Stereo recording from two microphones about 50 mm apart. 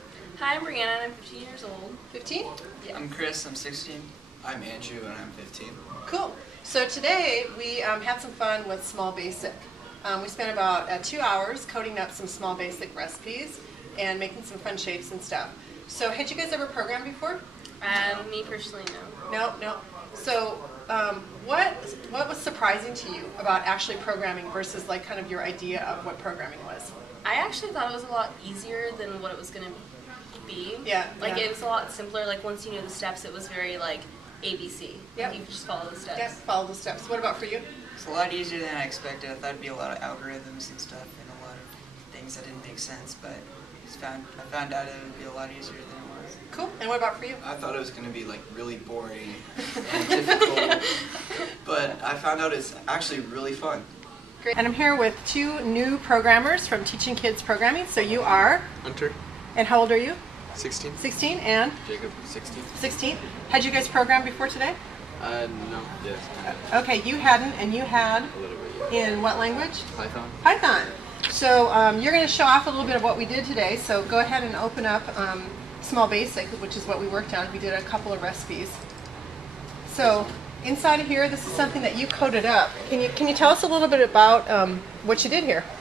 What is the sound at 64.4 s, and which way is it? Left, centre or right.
A woman's voice, right.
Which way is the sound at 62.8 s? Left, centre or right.
Right.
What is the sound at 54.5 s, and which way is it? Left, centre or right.
A woman's voice, centre.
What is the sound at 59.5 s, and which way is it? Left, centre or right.
A woman's voice, right.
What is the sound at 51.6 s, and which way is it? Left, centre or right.
A man's voice, centre.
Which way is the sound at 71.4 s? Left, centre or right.
Centre.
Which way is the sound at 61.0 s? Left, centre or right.
Right.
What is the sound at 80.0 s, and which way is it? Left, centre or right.
A woman's voice, centre.